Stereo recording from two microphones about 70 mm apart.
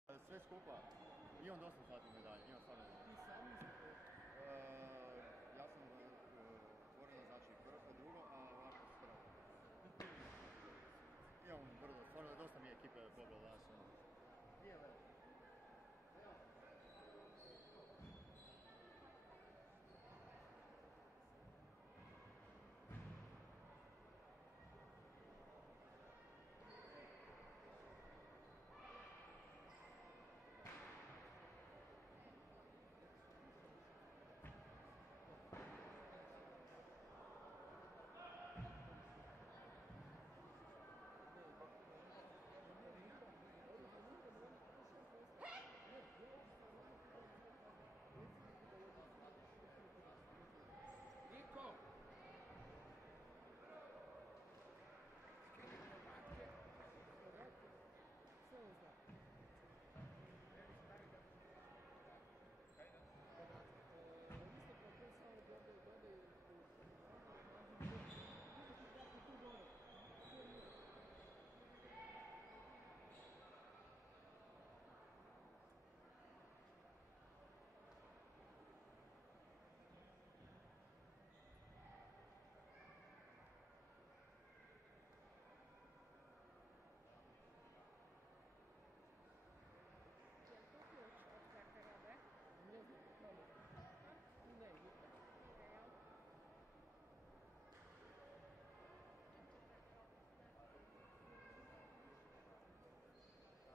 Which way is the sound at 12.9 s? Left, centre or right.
Centre.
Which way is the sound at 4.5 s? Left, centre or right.
Right.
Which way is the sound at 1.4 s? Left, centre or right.
Right.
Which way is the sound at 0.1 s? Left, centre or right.
Right.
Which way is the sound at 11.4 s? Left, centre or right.
Right.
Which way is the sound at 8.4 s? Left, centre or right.
Right.